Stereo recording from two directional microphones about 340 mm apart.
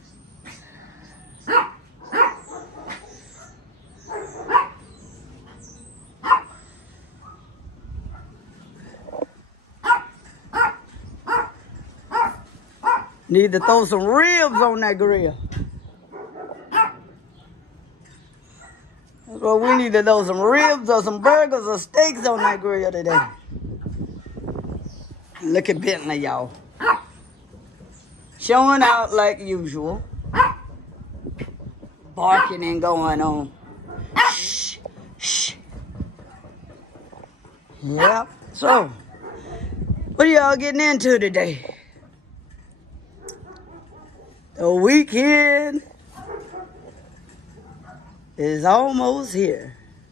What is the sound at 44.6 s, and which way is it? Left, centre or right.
Speech, centre.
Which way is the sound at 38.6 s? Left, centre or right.
Centre.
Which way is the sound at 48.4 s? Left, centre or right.
Centre.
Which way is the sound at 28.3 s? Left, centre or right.
Centre.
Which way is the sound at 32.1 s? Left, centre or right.
Centre.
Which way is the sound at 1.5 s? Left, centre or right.
Right.